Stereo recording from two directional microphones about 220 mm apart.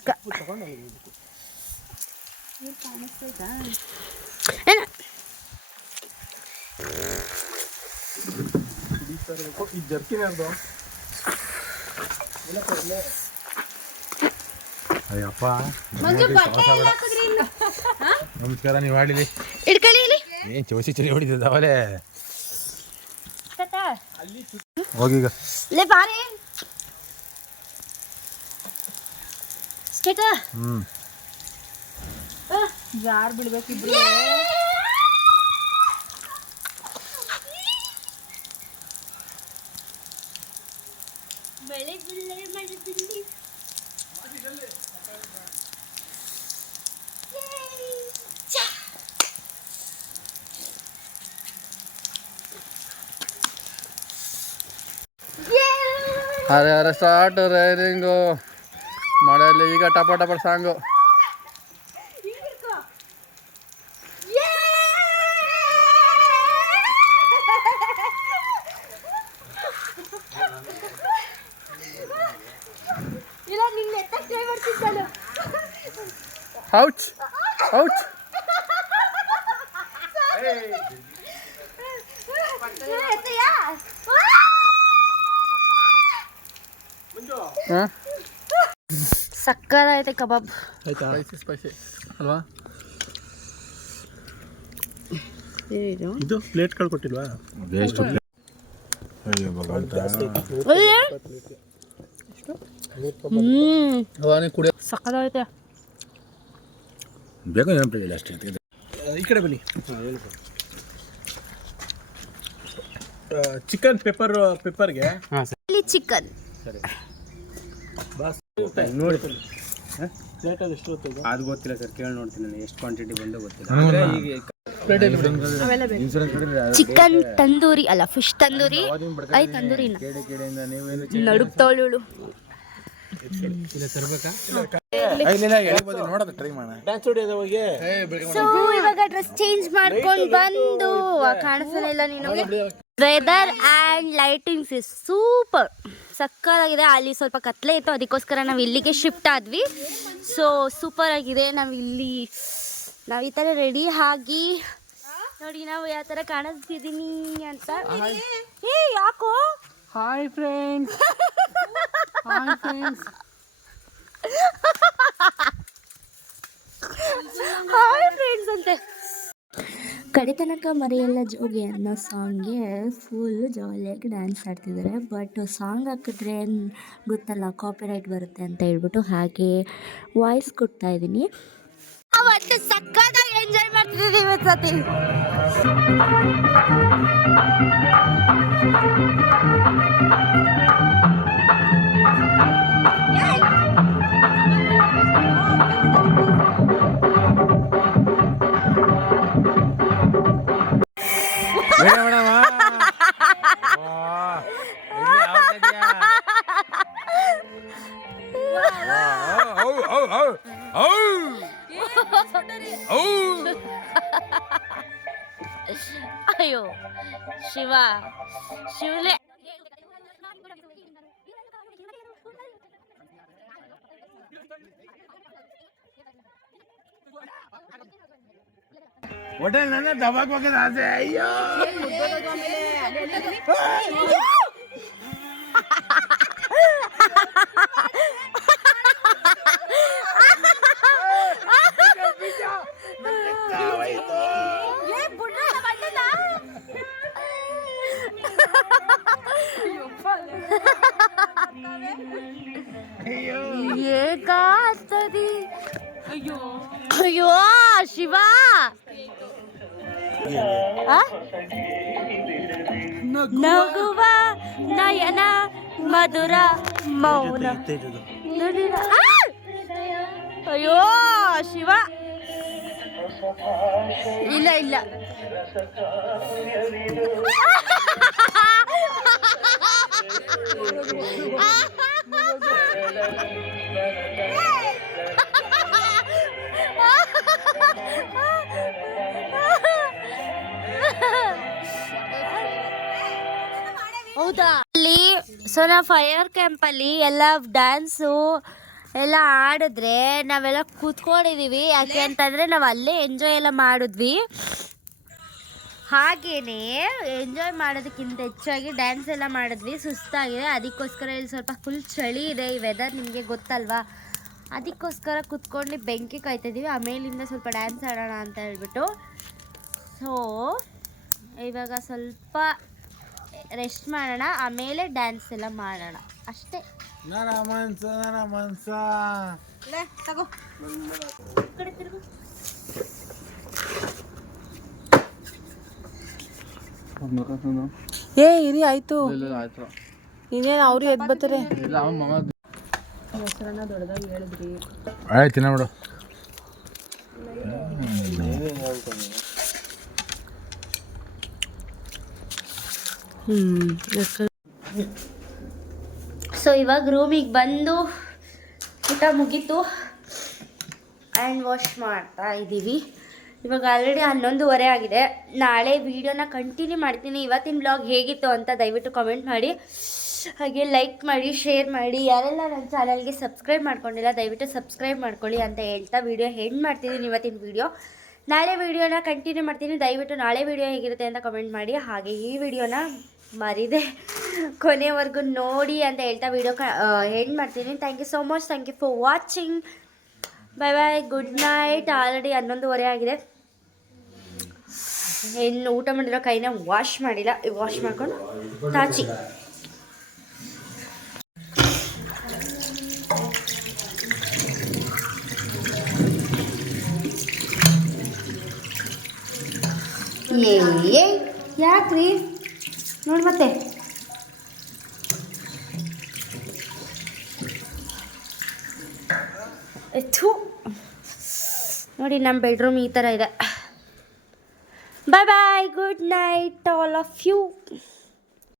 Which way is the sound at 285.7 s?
25° left (ahead or behind).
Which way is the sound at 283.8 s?
5° left (ahead or behind).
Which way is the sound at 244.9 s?
10° left (ahead or behind).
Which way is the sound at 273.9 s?
15° left (ahead or behind).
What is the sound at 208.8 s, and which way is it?
Dog, 10° right (ahead or behind).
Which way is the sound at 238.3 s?
25° left (ahead or behind).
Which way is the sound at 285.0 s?
30° left (ahead or behind).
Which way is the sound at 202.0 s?
15° right (ahead or behind).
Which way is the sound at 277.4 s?
5° left (ahead or behind).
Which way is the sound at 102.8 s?
20° right (ahead or behind).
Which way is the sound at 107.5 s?
25° left (ahead or behind).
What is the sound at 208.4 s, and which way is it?
Music, 5° left (ahead or behind).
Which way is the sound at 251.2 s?
20° left (ahead or behind).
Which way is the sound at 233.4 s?
10° right (ahead or behind).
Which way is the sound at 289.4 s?
10° left (ahead or behind).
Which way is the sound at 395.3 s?
5° right (ahead or behind).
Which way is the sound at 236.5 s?
10° left (ahead or behind).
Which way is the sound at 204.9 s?
10° left (ahead or behind).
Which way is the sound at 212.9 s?
5° left (ahead or behind).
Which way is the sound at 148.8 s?
15° left (ahead or behind).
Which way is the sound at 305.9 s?
10° right (ahead or behind).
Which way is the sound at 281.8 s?
35° left (ahead or behind).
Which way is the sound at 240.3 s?
35° left (ahead or behind).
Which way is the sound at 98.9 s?
40° right (ahead or behind).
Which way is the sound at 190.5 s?
30° left (ahead or behind).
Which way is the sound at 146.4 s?
15° left (ahead or behind).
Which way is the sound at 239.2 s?
20° left (ahead or behind).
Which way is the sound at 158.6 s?
15° right (ahead or behind).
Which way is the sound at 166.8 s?
10° right (ahead or behind).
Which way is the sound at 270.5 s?
5° left (ahead or behind).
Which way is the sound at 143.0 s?
5° right (ahead or behind).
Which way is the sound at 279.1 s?
20° left (ahead or behind).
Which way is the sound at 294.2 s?
20° left (ahead or behind).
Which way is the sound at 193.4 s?
25° left (ahead or behind).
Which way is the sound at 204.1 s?
10° right (ahead or behind).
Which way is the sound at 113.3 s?
10° left (ahead or behind).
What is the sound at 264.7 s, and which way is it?
Music, 25° right (ahead or behind).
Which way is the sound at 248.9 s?
30° left (ahead or behind).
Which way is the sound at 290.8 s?
5° left (ahead or behind).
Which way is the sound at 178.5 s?
45° left (ahead or behind).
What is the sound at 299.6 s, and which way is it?
Speech, 15° left (ahead or behind).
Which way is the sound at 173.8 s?
40° left (ahead or behind).